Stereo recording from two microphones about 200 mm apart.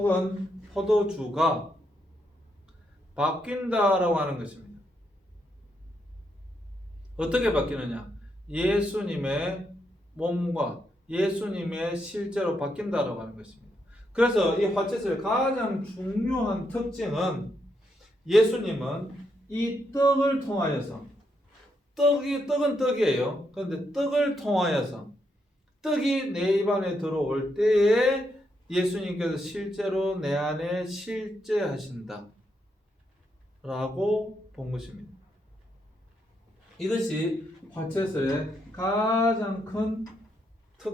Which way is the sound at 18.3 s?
Centre (ahead or behind).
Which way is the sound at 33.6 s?
5° right (ahead or behind).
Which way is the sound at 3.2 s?
5° right (ahead or behind).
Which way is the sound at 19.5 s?
20° left (ahead or behind).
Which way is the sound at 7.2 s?
5° right (ahead or behind).